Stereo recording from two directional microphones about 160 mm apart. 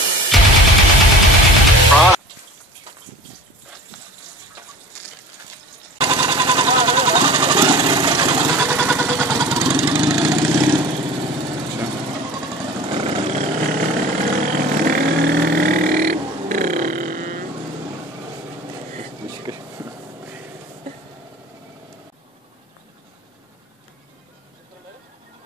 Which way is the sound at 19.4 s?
25° right (ahead or behind).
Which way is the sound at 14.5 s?
65° right (ahead or behind).